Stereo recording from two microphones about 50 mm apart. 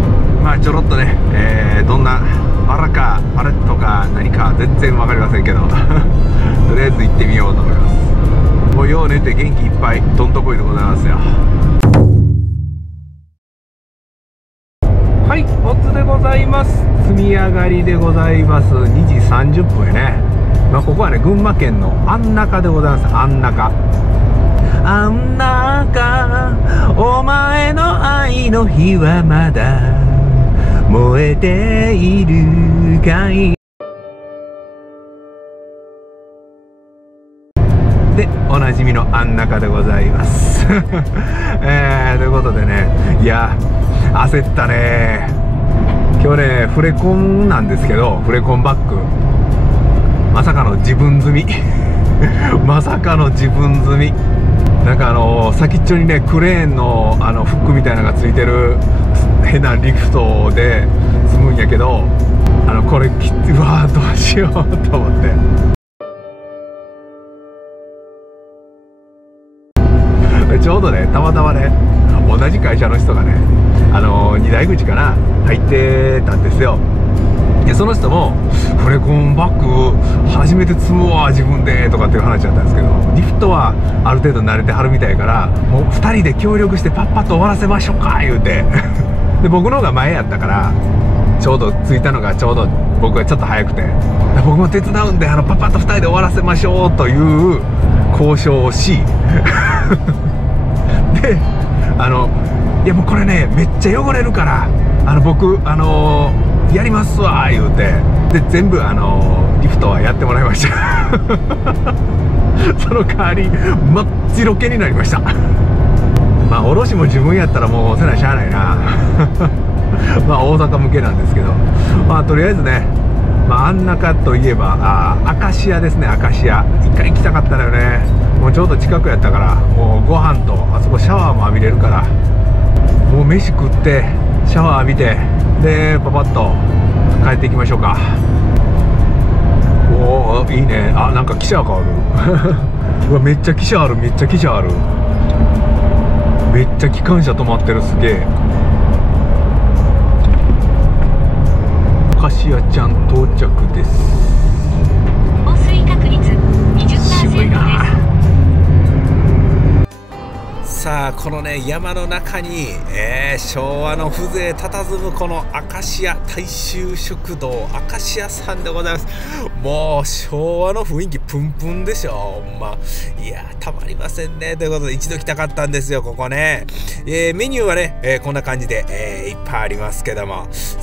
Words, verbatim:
まあちょろっとね、えー、どんなバラかパレットか何か全然分かりませんけどとりあえず行ってみようと思います。もうよう寝て元気いっぱいどんとこいでございますよ。はい、おつでございます。積み上がりでございます。にじさんじゅっぷんやね。まあここはね群馬県の安中でございます。安中安中、お前の愛の火はまだ燃えているかい。でおなじみの安中でございます、えー、ということでね、いや焦ったね。今日ねフレコンなんですけど、フレコンバッグまさかの自分積みまさかの自分積み。なんかあのー、先っちょにねクレーンのあのフックみたいなのがついてる変なリフトで積むんやけど、あのこれきついわー、どうしようと思って。ちょうどねたまたまね同じ会社の人がねあのー、荷台口かな入ってたんですよ。でその人もフレコンバッグ初めて積むわ自分でとかっていう話だったんですけど、リフトはある程度慣れてはるみたいから、もうふたりで協力してパッパッと終わらせましょうか言うてで僕の方が前やったからちょうど着いたのがちょうど僕がちょっと早くて、僕も手伝うんであのパッパッとふたりで終わらせましょうという交渉をしであのいやもうこれねめっちゃ汚れるからあの僕あのーやりますわ言うて、で全部あのー、リフトはやってもらいましたその代わり真っ白けになりましたまあ卸も自分やったらもうせなしゃあないなまあ大阪向けなんですけど、まあとりあえずね、まあ安中といえばあ明石屋ですね。明石屋一回行きたかったのよね。もうちょうど近くやったからもうご飯とあそこシャワーも浴びれるから、もう飯食ってシャワー浴びてでパパッと帰っていきましょうか。おおいいね。あなんか汽車があるうわめっちゃ汽車ある、めっちゃ汽車ある、めっちゃ機関車止まってる、すげえ。明石家ちゃん到着です。降水確率 にじゅっパーセント 渋いな。さあこのね山の中に、えー、昭和の風情佇むこの明石家大衆食堂明石家さんでございます。もう昭和の雰囲気プンプンでしょ、ほんま。いやーたまりませんね。ということで一度来たかったんですよここね。えー、メニューはね、えー、こんな感じで、えー、いっぱいありますけども。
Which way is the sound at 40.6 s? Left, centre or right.
Centre.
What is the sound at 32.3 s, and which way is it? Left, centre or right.
Speech, centre.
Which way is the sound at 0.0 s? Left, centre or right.
Centre.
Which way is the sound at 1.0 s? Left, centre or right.
Centre.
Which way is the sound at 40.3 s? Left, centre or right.
Right.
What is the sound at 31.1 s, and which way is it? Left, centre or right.
Music, left.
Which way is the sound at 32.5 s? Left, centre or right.
Centre.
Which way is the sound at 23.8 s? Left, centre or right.
Centre.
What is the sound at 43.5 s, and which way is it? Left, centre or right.
Speech, centre.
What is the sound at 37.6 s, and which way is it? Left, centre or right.
Vehicle, centre.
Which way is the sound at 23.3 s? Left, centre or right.
Centre.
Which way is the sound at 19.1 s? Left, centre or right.
Centre.